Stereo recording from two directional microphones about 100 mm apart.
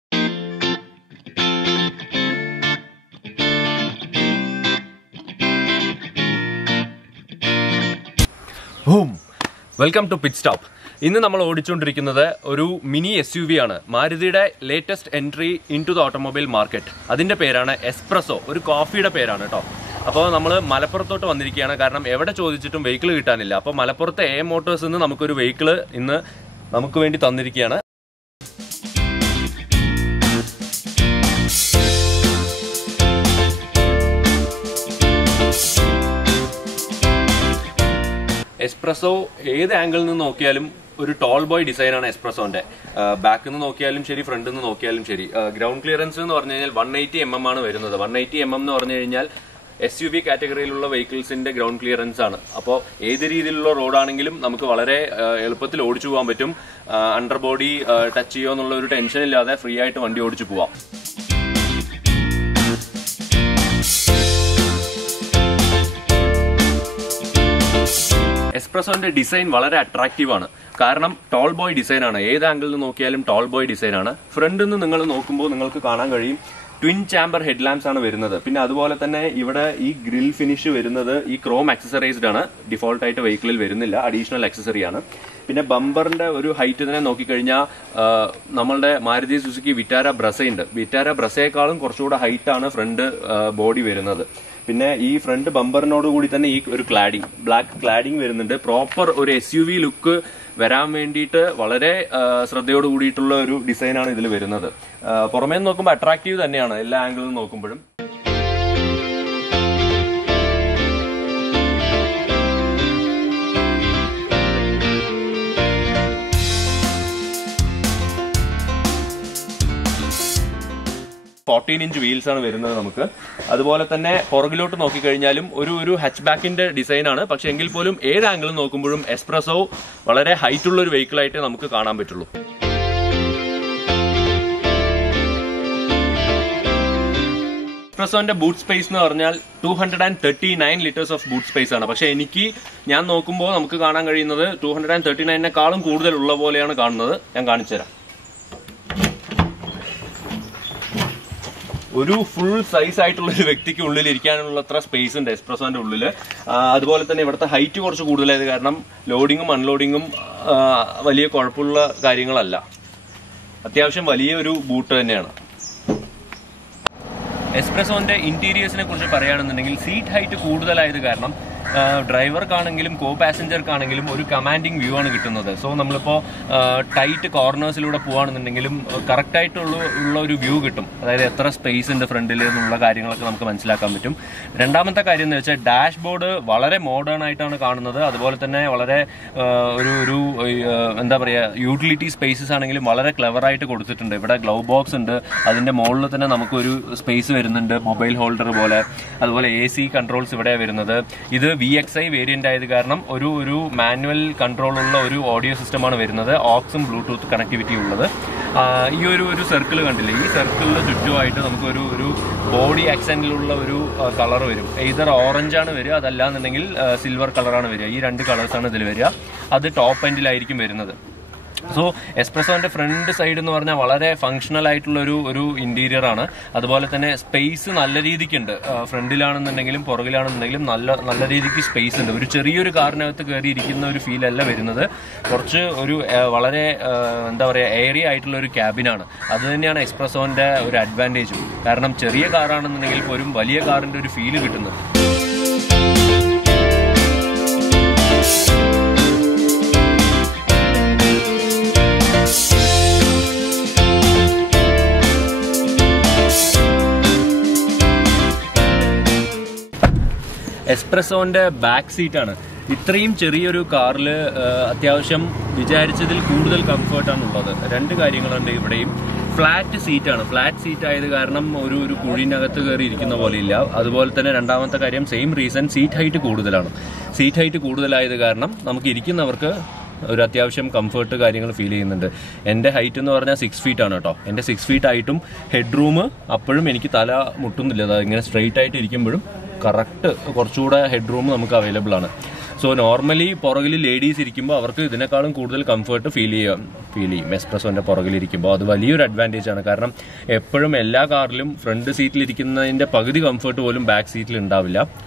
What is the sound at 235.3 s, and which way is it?
A man's voice, 15° left (ahead or behind).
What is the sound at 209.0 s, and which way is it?
Speech, 20° left (ahead or behind).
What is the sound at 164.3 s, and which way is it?
Speech, 15° left (ahead or behind).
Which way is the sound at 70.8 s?
15° left (ahead or behind).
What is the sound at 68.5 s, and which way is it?
Speech, 20° left (ahead or behind).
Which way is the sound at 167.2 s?
20° left (ahead or behind).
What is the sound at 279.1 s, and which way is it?
Speech, 10° left (ahead or behind).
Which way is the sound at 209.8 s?
20° right (ahead or behind).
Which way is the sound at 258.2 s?
Centre (ahead or behind).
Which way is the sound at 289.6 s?
15° left (ahead or behind).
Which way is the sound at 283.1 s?
10° left (ahead or behind).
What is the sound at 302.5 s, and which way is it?
Speech, 15° left (ahead or behind).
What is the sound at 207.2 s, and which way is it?
Speech, 20° left (ahead or behind).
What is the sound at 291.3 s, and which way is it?
Speech, 15° left (ahead or behind).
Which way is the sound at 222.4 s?
15° left (ahead or behind).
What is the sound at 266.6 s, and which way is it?
Speech, 20° left (ahead or behind).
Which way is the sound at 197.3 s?
20° left (ahead or behind).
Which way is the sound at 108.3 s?
Centre (ahead or behind).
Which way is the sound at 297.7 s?
20° left (ahead or behind).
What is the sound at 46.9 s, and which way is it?
Speech, 15° left (ahead or behind).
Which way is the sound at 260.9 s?
5° left (ahead or behind).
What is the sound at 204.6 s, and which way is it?
Speech, 15° left (ahead or behind).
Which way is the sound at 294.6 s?
15° left (ahead or behind).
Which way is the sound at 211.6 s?
20° left (ahead or behind).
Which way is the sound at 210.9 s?
15° left (ahead or behind).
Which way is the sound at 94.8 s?
25° left (ahead or behind).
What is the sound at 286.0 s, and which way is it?
Speech, 15° left (ahead or behind).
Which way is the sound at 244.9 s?
Centre (ahead or behind).